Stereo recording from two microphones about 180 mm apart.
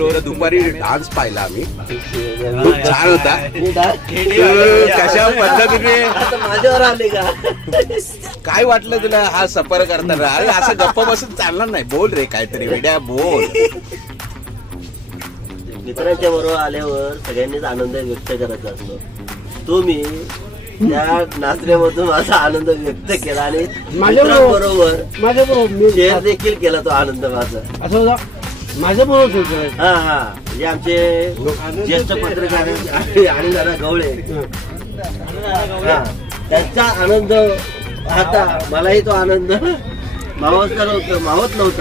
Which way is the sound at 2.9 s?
20° left (ahead or behind).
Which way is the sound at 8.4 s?
20° left (ahead or behind).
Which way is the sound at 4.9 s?
15° left (ahead or behind).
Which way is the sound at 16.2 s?
5° right (ahead or behind).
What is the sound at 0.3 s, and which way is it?
Speech, 20° left (ahead or behind).